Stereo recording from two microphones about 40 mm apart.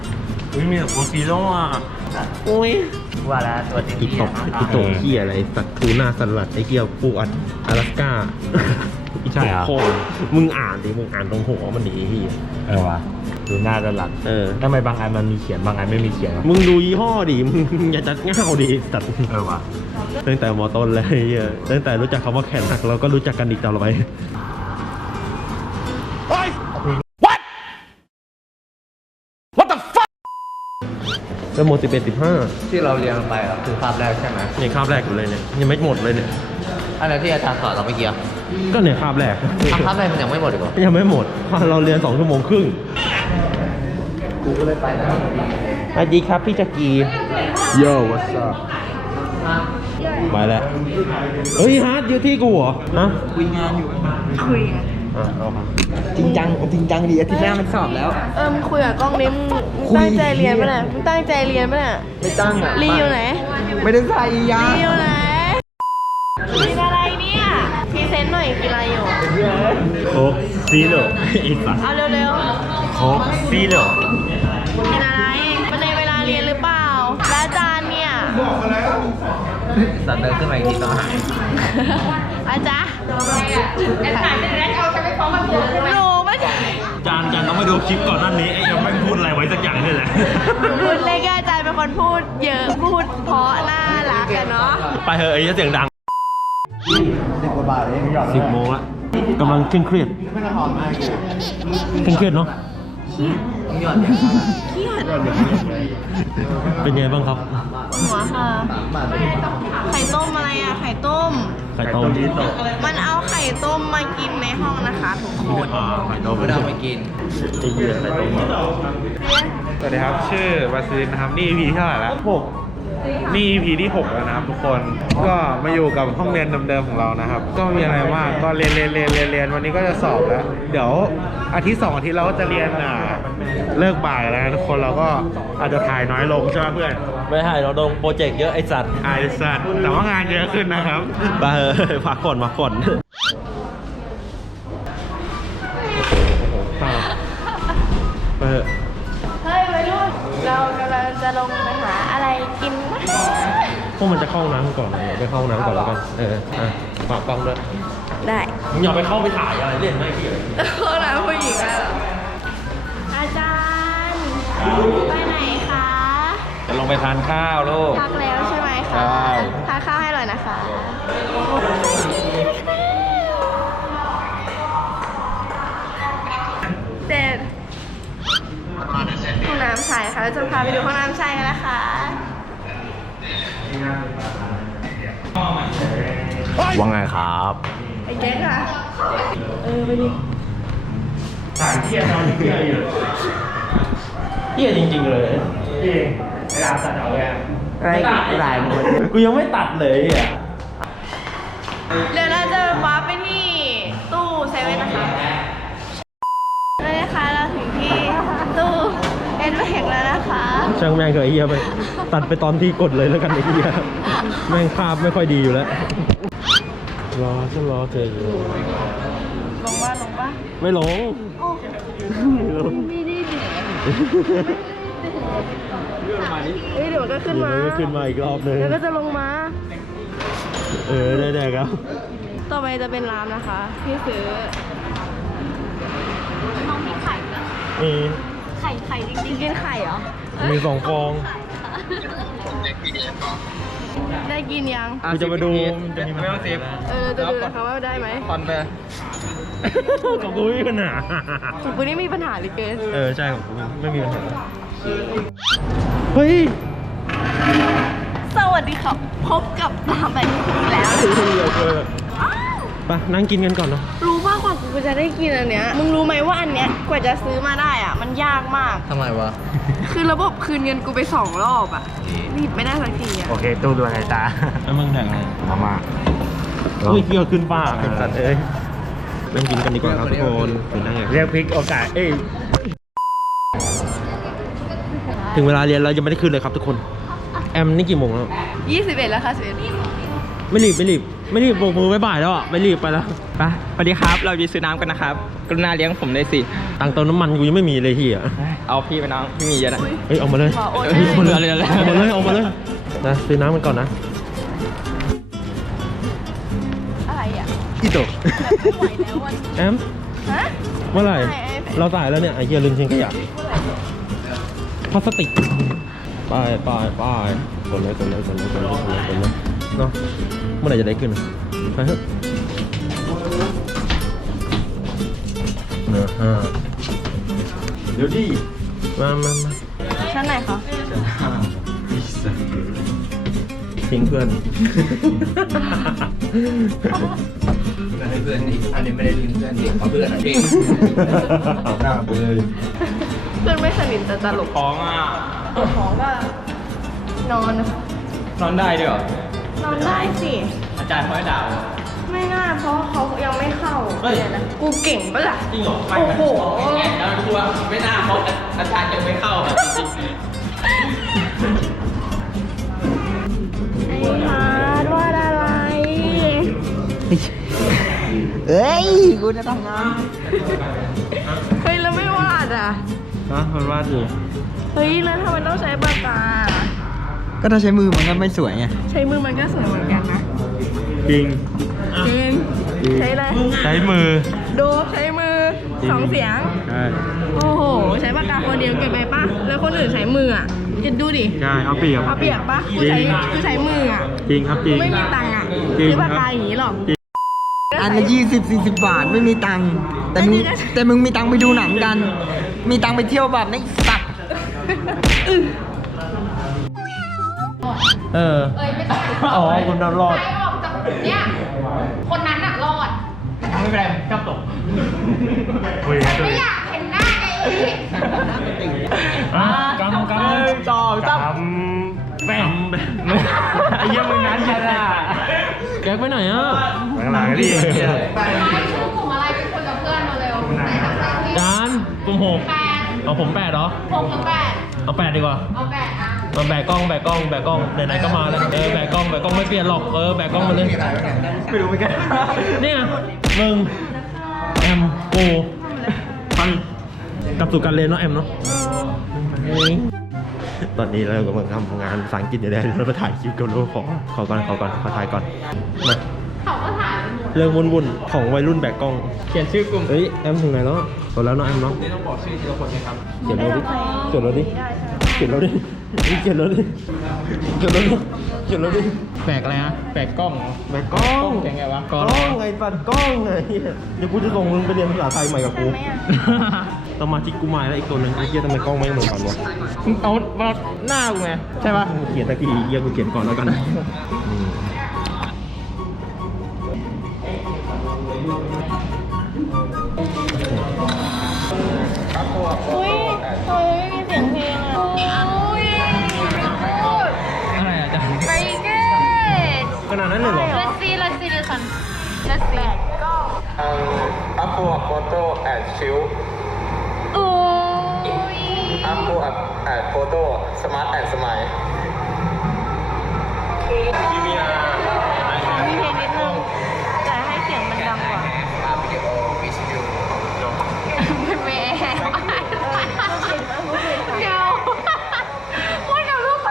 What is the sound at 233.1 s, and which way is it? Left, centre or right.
Speech, right.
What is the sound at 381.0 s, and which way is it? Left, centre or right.
Speech, centre.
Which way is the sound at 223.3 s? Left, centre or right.
Centre.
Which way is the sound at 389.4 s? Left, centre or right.
Right.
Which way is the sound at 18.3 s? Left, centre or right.
Centre.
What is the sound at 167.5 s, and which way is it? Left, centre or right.
Speech, centre.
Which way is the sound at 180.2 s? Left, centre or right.
Centre.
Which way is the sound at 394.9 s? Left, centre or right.
Right.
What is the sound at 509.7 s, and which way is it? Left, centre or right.
Speech, right.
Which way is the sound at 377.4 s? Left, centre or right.
Centre.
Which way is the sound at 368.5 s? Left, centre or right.
Centre.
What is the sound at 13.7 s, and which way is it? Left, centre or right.
Speech, centre.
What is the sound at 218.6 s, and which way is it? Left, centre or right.
Speech, centre.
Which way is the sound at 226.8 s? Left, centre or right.
Right.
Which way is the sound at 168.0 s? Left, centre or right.
Centre.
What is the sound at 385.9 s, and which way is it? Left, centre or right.
A woman's voice, right.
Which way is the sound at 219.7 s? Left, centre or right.
Centre.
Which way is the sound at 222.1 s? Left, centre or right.
Right.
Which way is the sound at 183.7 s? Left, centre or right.
Centre.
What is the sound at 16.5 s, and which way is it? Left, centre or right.
Speech, centre.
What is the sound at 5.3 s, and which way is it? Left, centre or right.
Speech, centre.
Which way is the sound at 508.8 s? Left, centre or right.
Right.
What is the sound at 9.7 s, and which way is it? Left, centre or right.
Speech, centre.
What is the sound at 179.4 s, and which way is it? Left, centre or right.
Music, centre.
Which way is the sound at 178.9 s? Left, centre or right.
Centre.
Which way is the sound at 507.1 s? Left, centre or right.
Right.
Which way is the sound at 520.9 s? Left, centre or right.
Centre.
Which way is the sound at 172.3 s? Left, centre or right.
Right.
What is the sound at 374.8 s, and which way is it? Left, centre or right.
A woman's voice, right.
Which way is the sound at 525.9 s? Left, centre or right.
Right.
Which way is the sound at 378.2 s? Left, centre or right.
Centre.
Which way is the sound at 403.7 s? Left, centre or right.
Centre.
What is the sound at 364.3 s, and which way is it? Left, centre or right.
Music, centre.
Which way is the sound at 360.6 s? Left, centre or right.
Centre.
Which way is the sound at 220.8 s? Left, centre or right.
Centre.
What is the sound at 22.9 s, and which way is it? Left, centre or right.
Speech, right.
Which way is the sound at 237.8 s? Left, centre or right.
Right.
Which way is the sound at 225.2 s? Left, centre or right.
Right.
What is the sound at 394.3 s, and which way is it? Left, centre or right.
Speech, centre.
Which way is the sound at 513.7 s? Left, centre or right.
Right.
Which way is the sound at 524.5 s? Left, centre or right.
Centre.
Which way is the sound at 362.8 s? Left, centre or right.
Centre.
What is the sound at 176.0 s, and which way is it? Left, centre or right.
Music, centre.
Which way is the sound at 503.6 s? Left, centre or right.
Right.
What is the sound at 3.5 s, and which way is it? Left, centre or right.
Speech, right.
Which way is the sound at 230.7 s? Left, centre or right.
Centre.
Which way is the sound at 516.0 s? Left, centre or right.
Right.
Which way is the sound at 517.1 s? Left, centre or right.
Centre.